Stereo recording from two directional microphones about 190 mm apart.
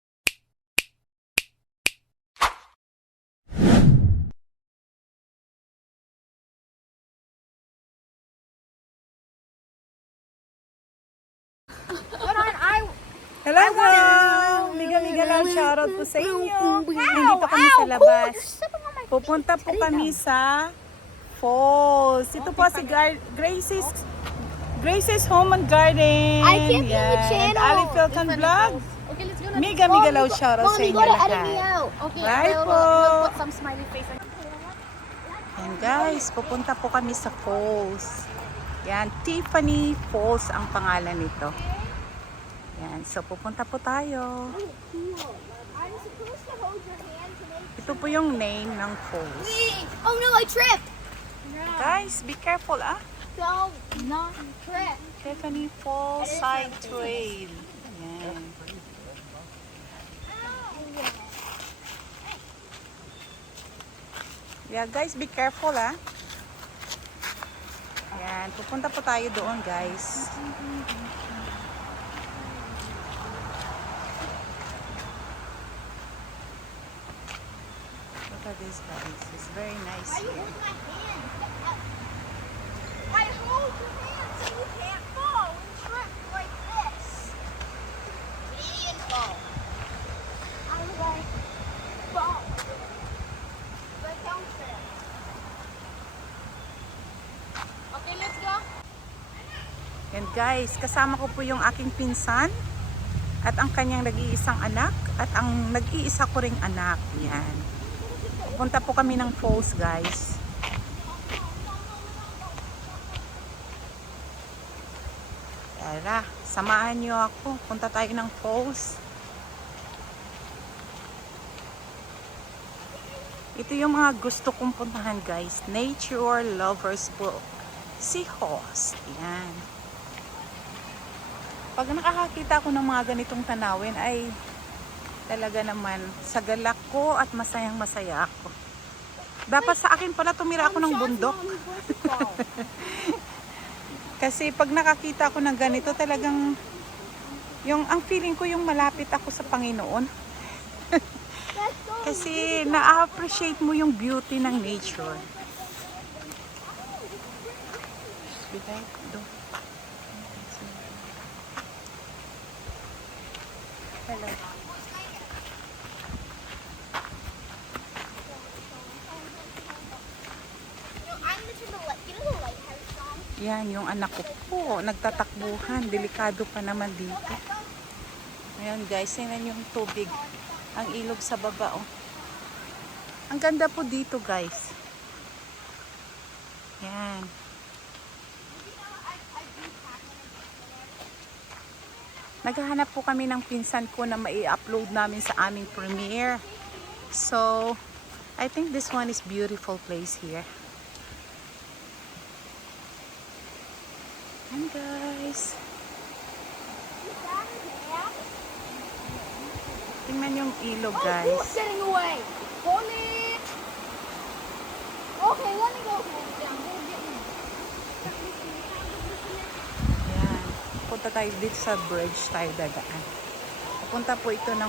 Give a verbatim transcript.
Hello po! Miga-miga lang shoutout po sa inyo. Nandito kami sa labas. Pupunta po kami sa falls. Ito po si Gracie's Gracie's Home and Garden. I can't yeah. the channel. Ali Philcon Vlog. Okay, let's go. Miga-miga lang shoutout sa inyo lahat. Okay, right po. We'll put some smiley face. And guys, pupunta po kami sa falls. Yan, Tiffany Falls ang pangalan nito. Yan, so pupunta po tayo. Ito po yung name ng falls. Oh no, I tripped! Guys, be careful ah. Don't not trip. Tiffany Falls Side Trail. Yan. Yeah guys, be careful ah. Yan, pupunta po tayo doon guys. Look at this guys, it's very nice here. Hold my hand. I hold your hand so you can't fall and trip like this. And fall. I'm like, fall. But don't trip. Okay, let's go. And guys, kasama ko po yung aking pinsan at ang kanyang nag-iisang anak at ang nag-iisa ko ring anak. Yan. Punta po kami ng falls guys. Tara, samahan niyo ako. Punta tayo ng falls. Ito yung mga gusto kong puntahan guys. Nature lovers po. Si host. Yan. Pag nakakakita ko ng mga ganitong tanawin ay talaga naman sa galak ko at masayang masaya ako. Dapat sa akin pala tumira ako ng bundok. Kasi pag nakakita ako ng ganito talagang yung ang feeling ko yung malapit ako sa Panginoon. Kasi na-appreciate mo yung beauty ng nature. Hello. Yan, yung anak ko po, nagtatakbuhan. Delikado pa naman dito. Ayan guys, tingnan yung tubig. Ang ilog sa baba, oh. Ang ganda po dito guys. Yan. Naghahanap po kami ng pinsan ko na mai-upload namin sa aming premiere. So, I think this one is beautiful place here. And guys, tingnan yung ilog guys. Oh, getting away. Hold it. Okay, let me go hold it down. Hold it down. Yan. Punta tayo dito sa bridge tayo dadaan. Pupunta po ito ng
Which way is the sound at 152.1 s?
Centre (ahead or behind).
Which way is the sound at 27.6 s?
5° left (ahead or behind).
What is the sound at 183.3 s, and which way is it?
Speech, 20° left (ahead or behind).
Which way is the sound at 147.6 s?
5° left (ahead or behind).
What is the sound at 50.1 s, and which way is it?
A woman's voice, 25° right (ahead or behind).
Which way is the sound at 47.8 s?
10° left (ahead or behind).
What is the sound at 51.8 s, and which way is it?
Speech, 5° left (ahead or behind).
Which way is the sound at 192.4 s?
5° left (ahead or behind).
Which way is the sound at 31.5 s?
20° right (ahead or behind).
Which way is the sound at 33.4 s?
15° right (ahead or behind).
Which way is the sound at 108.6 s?
5° left (ahead or behind).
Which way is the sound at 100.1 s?
5° left (ahead or behind).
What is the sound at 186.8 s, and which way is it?
Speech, 5° left (ahead or behind).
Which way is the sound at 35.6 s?
Centre (ahead or behind).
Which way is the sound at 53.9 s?
40° left (ahead or behind).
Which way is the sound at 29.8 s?
Centre (ahead or behind).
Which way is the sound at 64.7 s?
10° left (ahead or behind).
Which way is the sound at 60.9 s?
45° left (ahead or behind).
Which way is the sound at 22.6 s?
10° left (ahead or behind).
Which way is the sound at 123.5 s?
5° left (ahead or behind).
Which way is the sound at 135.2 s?
5° left (ahead or behind).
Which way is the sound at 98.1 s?
30° left (ahead or behind).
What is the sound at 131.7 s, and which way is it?
Speech, 5° left (ahead or behind).